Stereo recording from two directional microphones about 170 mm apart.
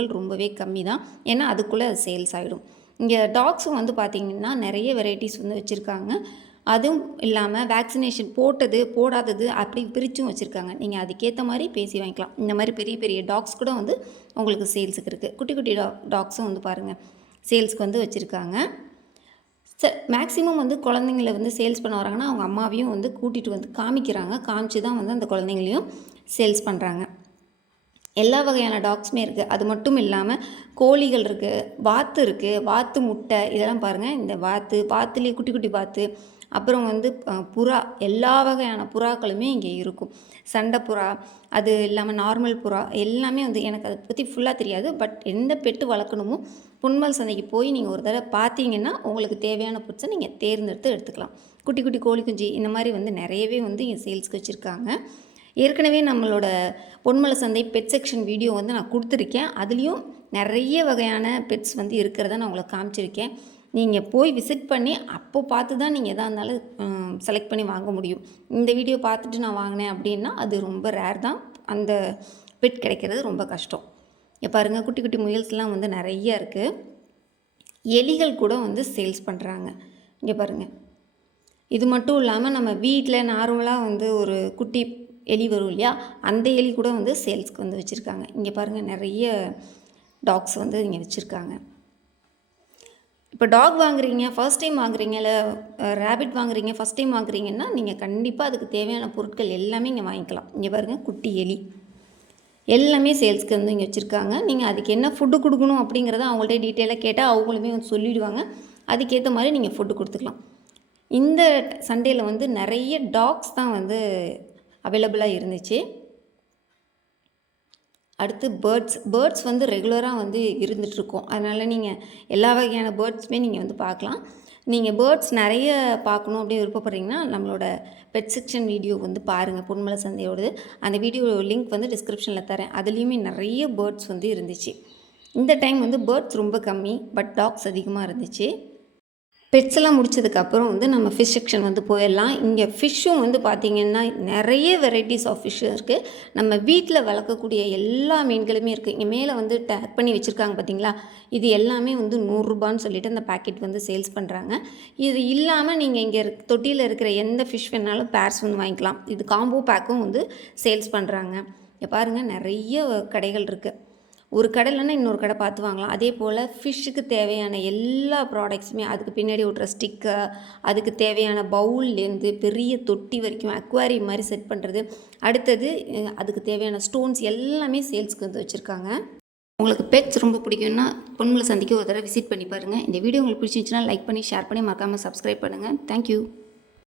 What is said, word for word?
ரொம்பவே கம்மி தான், ஏன்னா அதுக்குள்ளே அது சேல்ஸ் ஆகிடும். இங்கே டாக்ஸும் வந்து பார்த்திங்கன்னா நிறைய வெரைட்டிஸ் வந்து வச்சுருக்காங்க. அதுவும் இல்லாமல் வேக்சினேஷன் போட்டது போடாதது அப்படி பிரித்தும் வச்சுருக்காங்க. நீங்கள் அதுக்கேற்ற மாதிரி பேசி வாங்கிக்கலாம். இந்த மாதிரி பெரிய பெரிய டாக்ஸ் கூட வந்து உங்களுக்கு சேல்ஸுக்கு இருக்குது. குட்டி குட்டி டாக் டாக்ஸும் வந்து பாருங்கள் சேல்ஸ்க்கு வந்து வச்சுருக்காங்க. ச மேக்ஸிமம் வந்து குழந்தைங்கள வந்து சேல்ஸ் பண்ண வராங்கன்னா அவங்க அம்மாவையும் வந்து கூட்டிகிட்டு வந்து காமிக்கிறாங்க. காமிச்சு தான் வந்து அந்த குழந்தைங்களையும் சேல்ஸ் பண்ணுறாங்க. எல்லா வகையான டாக்ஸுமே இருக்குது. அது மட்டும் இல்லாமல் கோழிகள் இருக்குது, வாத்து இருக்குது, வாத்து முட்டை இதெல்லாம் பாருங்கள். இந்த வாத்து வாத்துலேயே குட்டி குட்டி வாத்து, அப்புறம் வந்து புறா, எல்லா வகையான புறாக்களுமே இங்கே இருக்கும். சண்டை புறா, அது இல்லாமல் நார்மல் புறா எல்லாமே வந்து எனக்கு அதை பற்றி ஃபுல்லாக தெரியாது. பட் எந்த பெட்டு வளர்க்கணுமோ புன்மல் சந்தைக்கு போய் நீங்கள் ஒரு தடவை பார்த்தீங்கன்னா உங்களுக்கு தேவையான புட்ஸை நீங்கள் தேர்ந்தெடுத்து எடுத்துக்கலாம். குட்டி குட்டி கோழி குஞ்சு இந்த மாதிரி வந்து நிறையவே வந்து இங்கே சேல்ஸ்க்கு வச்சுருக்காங்க. ஏற்கனவே நம்மளோட பொன்மலை சந்தை பெட் செக்ஷன் வீடியோ வந்து நான் கொடுத்துருக்கேன். அதுலேயும் நிறைய வகையான பெட்ஸ் வந்து இருக்கிறத நான் உங்களுக்கு காமிச்சிருக்கேன். நீங்கள் போய் விசிட் பண்ணி அப்போ பார்த்து தான் நீங்கள் எதாக இருந்தாலும் செலக்ட் பண்ணி வாங்க முடியும். இந்த வீடியோ பார்த்துட்டு நான் வாங்கினேன் அப்படின்னா அது ரொம்ப ரேர் தான். அந்த பெட் கிடைக்கிறது ரொம்ப கஷ்டம். இங்கே பாருங்கள் குட்டி குட்டி முயல்ஸ்லாம் வந்து நிறைய இருக்குது. எலிகள் கூட வந்து சேல்ஸ் பண்ணுறாங்க. இங்கே பாருங்கள். இது மட்டும் இல்லாமல் நம்ம வீட்டில் நார்மலாக வந்து ஒரு குட்டி எலி வரும் இல்லையா, அந்த எலி கூட வந்து சேல்ஸ்க்கு வந்து வச்சுருக்காங்க. இங்கே பாருங்கள் நிறைய டாக்ஸ் வந்து இங்கே வச்சுருக்காங்க. இப்போ டாக் வாங்குறீங்க, ஃபர்ஸ்ட் டைம் வாங்குறீங்க, இல்லை ரேபிட் வாங்குறீங்க, ஃபஸ்ட் டைம் வாங்குறீங்கன்னா நீங்கள் கண்டிப்பாக அதுக்கு தேவையான பொருட்கள் எல்லாமே இங்கே வாங்கிக்கலாம். இங்கே பாருங்கள் குட்டி எலி எல்லாமே சேல்ஸ்க்கு வந்து இங்கே வச்சுருக்காங்க. நீங்கள் அதுக்கு என்ன ஃபுட்டு கொடுக்கணும் அப்படிங்கிறத அவங்கள்ட்ட டீட்டெயிலாக கேட்டால் அவங்களுமே வந்து சொல்லிவிடுவாங்க. அதுக்கேற்ற மாதிரி நீங்கள் ஃபுட்டு கொடுத்துக்கலாம். இந்த சண்டேயில் வந்து நிறைய டாக்ஸ் தான் வந்து அவைலபிளாக இருந்துச்சு. அடுத்து பேர்ட்ஸ் பேர்ட்ஸ் வந்து ரெகுலராக வந்து இருந்துகிட்ருக்கோம். அதனால் நீங்கள் எல்லா வகையான பேர்ட்ஸுமே நீங்கள் வந்து பார்க்கலாம். நீங்கள் பேர்ட்ஸ் நிறைய பார்க்கணும் அப்படின்னு விருப்பப்படுறீங்கன்னா நம்மளோட பெட் செக்ஷன் வீடியோ வந்து பாருங்கள், பொன்மலை சந்தையோடது. அந்த வீடியோ லிங்க் வந்து டிஸ்கிரிப்ஷனில் தரேன். அதுலேயுமே நிறைய பேர்ட்ஸ் வந்து இருந்துச்சு. இந்த டைம் வந்து பேர்ட்ஸ் ரொம்ப கம்மி, பட் டாக்ஸ் அதிகமாக இருந்துச்சு. பெட்ஸ் எல்லாம் முடிச்சதுக்கப்புறம் வந்து நம்ம ஃபிஷ் செக்ஷன் வந்து போயிடலாம். இங்கே ஃபிஷ்ஷும் வந்து பார்த்திங்கன்னா நிறைய வெரைட்டிஸ் ஆஃப் ஃபிஷ் இருக்குது. நம்ம வீட்டில் வளர்க்கக்கூடிய எல்லா மீன்களுமே இருக்குது. இங்கே மேலே வந்து டேக் பண்ணி வச்சுருக்காங்க பார்த்திங்களா, இது எல்லாமே வந்து நூறுரூபான்னு சொல்லிட்டு அந்த பேக்கெட் வந்து சேல்ஸ் பண்ணுறாங்க. இது இல்லாமல் நீங்கள் இங்கே தொட்டியில் இருக்கிற எந்த ஃபிஷ் வேணாலும் பேர்ஸ் வந்து வாங்கிக்கலாம். இது காம்போ பேக்கும் வந்து சேல்ஸ் பண்ணுறாங்க. இங்கே பாருங்கள் நிறைய கடைகள் இருக்குது. ஒரு கடையிலன்னா இன்னொரு கடை பார்த்து வாங்கலாம். அதே போல் ஃபிஷ்ஷுக்கு தேவையான எல்லா ப்ராடக்ட்ஸுமே, அதுக்கு பின்னாடி விட்ற ஸ்டிக்கர், அதுக்கு தேவையான பவுல்லேருந்து பெரிய தொட்டி வரைக்கும் அக்வாரியம் மாதிரி செட் பண்ணுறது, அடுத்தது அதுக்கு தேவையான ஸ்டோன்ஸ் எல்லாமே சேல்ஸ்க்கு வந்து வச்சுருக்காங்க. உங்களுக்கு பெட்ஸ் ரொம்ப பிடிக்கும்னா பொன்மலை சந்தைக்கு ஒரு தடவை விசிட் பண்ணி பாருங்கள். இந்த வீடியோ உங்களுக்கு பிடிச்சிருந்துச்சுன்னா லைக் பண்ணி ஷேர் பண்ணி மறக்காமல் சப்ஸ்கிரைப் பண்ணுங்கள். தேங்க்யூ.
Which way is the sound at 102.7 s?
40° right (ahead or behind).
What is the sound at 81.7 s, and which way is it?
A woman's voice, 35° right (ahead or behind).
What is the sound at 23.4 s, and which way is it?
A woman's voice, 30° right (ahead or behind).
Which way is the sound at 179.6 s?
50° right (ahead or behind).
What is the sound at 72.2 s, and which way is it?
Speech, 25° right (ahead or behind).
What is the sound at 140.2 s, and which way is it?
A woman's voice, 40° right (ahead or behind).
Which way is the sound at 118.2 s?
35° right (ahead or behind).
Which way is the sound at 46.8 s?
40° right (ahead or behind).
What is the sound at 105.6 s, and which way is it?
A woman's voice, 35° right (ahead or behind).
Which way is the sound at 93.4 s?
50° right (ahead or behind).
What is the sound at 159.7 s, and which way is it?
A woman's voice, 45° right (ahead or behind).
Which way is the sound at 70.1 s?
35° right (ahead or behind).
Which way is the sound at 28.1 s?
35° right (ahead or behind).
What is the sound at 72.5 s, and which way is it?
A woman's voice, 40° right (ahead or behind).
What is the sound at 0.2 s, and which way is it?
A woman's voice, 35° right (ahead or behind).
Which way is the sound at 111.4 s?
40° right (ahead or behind).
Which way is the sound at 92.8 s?
35° right (ahead or behind).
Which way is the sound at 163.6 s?
40° right (ahead or behind).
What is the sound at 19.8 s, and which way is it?
A woman's voice, 35° right (ahead or behind).